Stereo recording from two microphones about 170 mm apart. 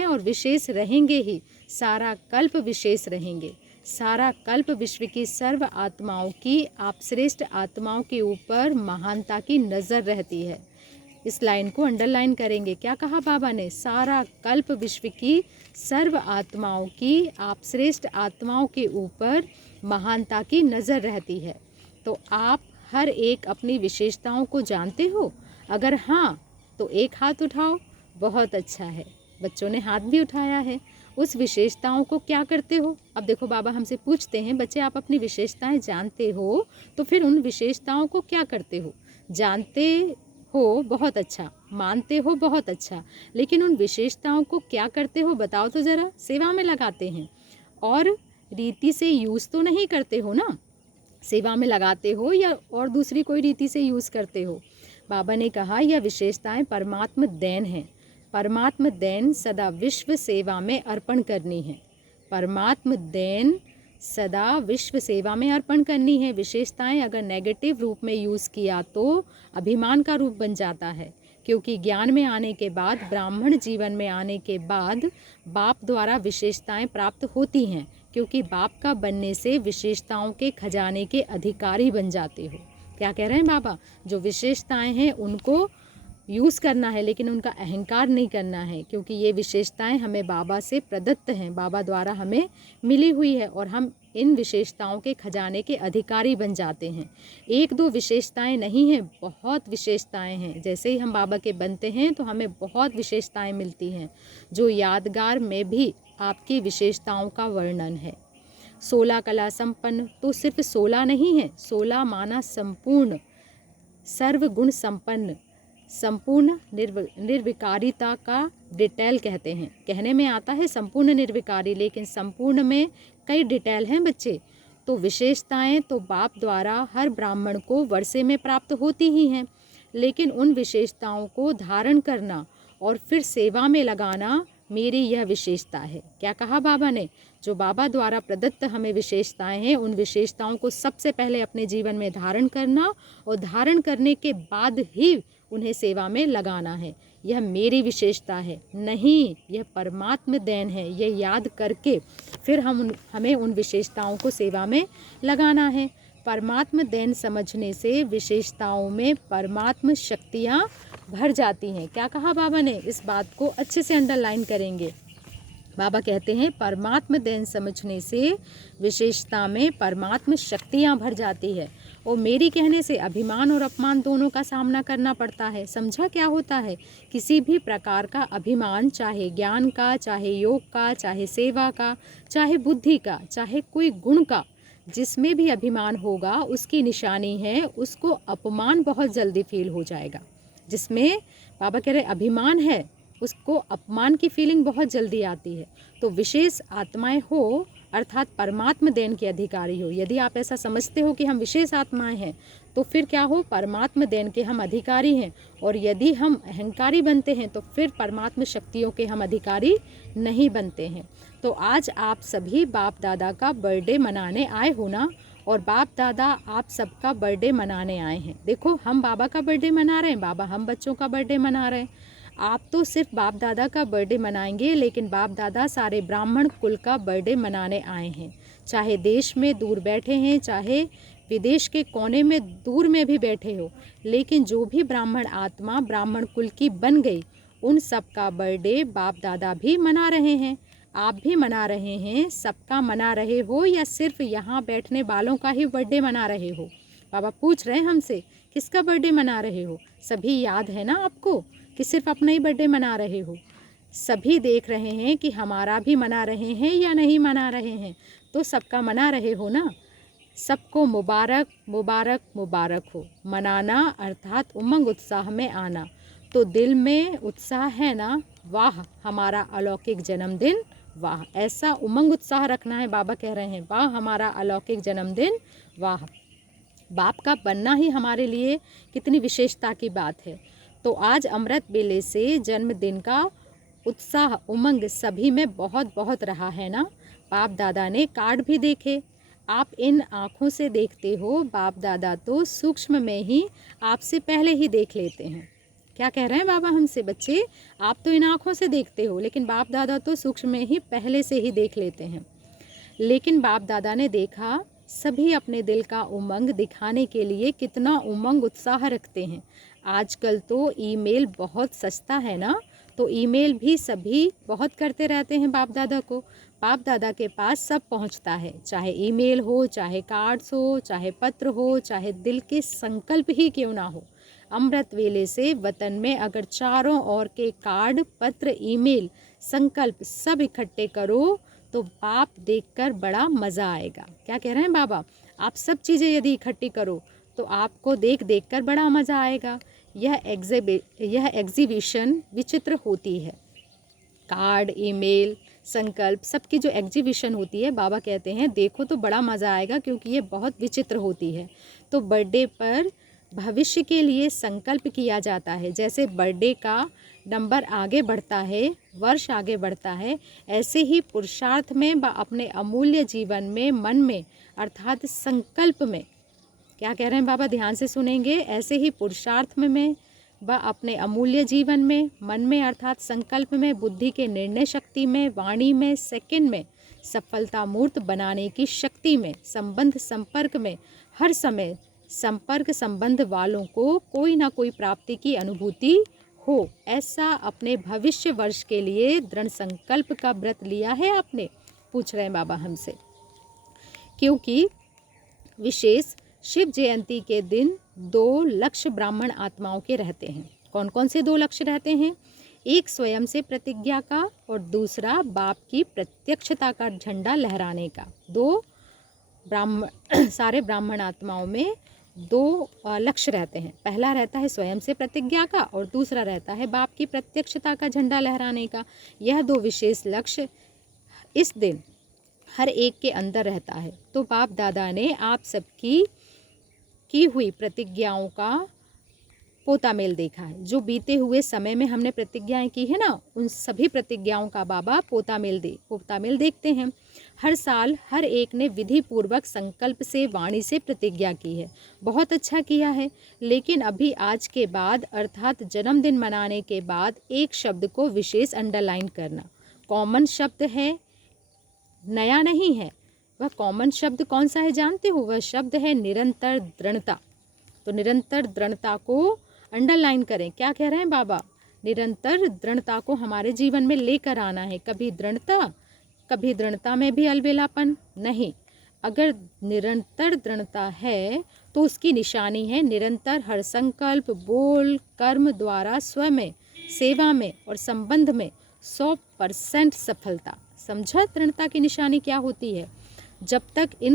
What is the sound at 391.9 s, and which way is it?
Speech, 35° right (ahead or behind).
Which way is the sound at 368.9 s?
35° right (ahead or behind).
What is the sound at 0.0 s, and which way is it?
A woman's voice, 40° right (ahead or behind).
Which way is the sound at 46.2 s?
40° right (ahead or behind).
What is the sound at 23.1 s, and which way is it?
Speech, 35° right (ahead or behind).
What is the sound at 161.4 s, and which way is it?
Speech, 35° right (ahead or behind).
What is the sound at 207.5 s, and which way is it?
A woman's voice, 35° right (ahead or behind).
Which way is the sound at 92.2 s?
35° right (ahead or behind).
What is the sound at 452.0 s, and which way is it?
Speech, 35° right (ahead or behind).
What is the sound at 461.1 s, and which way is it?
Speech, 35° right (ahead or behind).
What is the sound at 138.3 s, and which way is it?
Speech, 35° right (ahead or behind).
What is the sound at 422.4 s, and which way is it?
Speech, 35° right (ahead or behind).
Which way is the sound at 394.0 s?
35° right (ahead or behind).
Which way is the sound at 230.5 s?
35° right (ahead or behind).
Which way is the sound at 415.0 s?
35° right (ahead or behind).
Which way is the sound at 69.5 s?
40° right (ahead or behind).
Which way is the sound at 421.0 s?
35° right (ahead or behind).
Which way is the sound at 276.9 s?
35° right (ahead or behind).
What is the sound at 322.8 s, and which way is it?
Speech, 40° right (ahead or behind).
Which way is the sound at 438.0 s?
35° right (ahead or behind).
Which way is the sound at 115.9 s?
40° right (ahead or behind).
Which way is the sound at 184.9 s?
35° right (ahead or behind).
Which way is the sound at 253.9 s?
35° right (ahead or behind).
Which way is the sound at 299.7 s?
35° right (ahead or behind).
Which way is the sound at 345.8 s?
40° right (ahead or behind).